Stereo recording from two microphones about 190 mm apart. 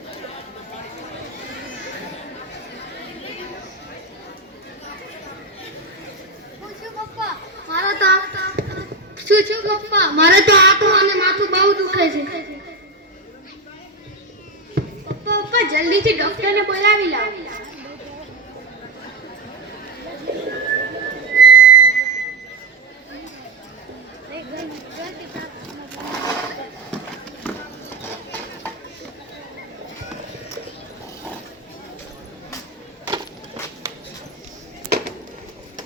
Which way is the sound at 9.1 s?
65° right (ahead or behind).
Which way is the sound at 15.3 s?
65° right (ahead or behind).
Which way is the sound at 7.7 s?
70° right (ahead or behind).